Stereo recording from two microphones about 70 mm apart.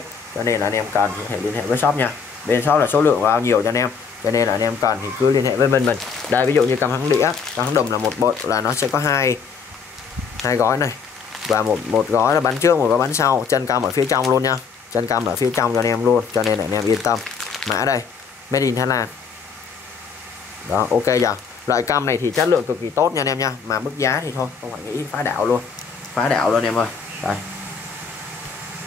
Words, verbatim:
cho nên là anh em cần có thể liên hệ với shop nha. Bên shop là số lượng bao nhiêu cho anh em, cho nên là anh em cần thì cứ liên hệ với bên mình. Đây ví dụ như cam thắng đĩa, cam thắng đồng là một bộ là nó sẽ có hai hai gói này, và một một gói là bắn trước, một gói bắn sau, chân cam ở phía trong luôn nha, chân cam ở phía trong cho anh em luôn, cho nên là anh em yên tâm. Mã đây Made in Thái Lan đó, ok giờ. Loại cam này thì chất lượng cực kỳ tốt nha anh em nha, mà mức giá thì thôi không phải nghĩ phá đảo luôn, phá đảo luôn em ơi. Đây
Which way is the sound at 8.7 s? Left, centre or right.
Left.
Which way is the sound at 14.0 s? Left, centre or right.
Left.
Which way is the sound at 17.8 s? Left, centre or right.
Left.